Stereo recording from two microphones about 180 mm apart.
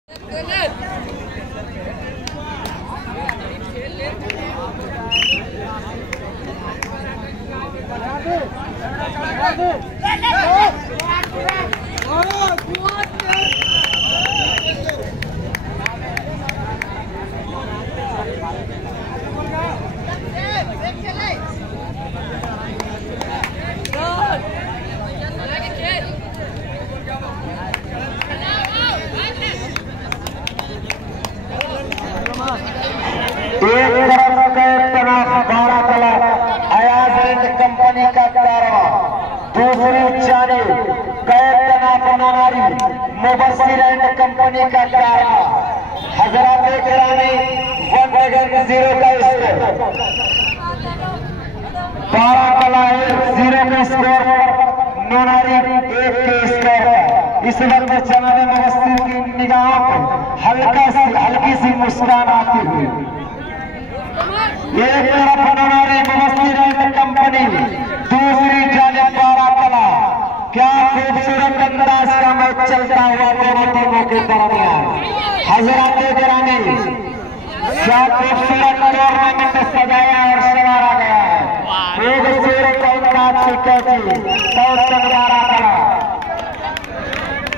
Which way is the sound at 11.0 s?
60° left (ahead or behind).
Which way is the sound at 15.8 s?
65° left (ahead or behind).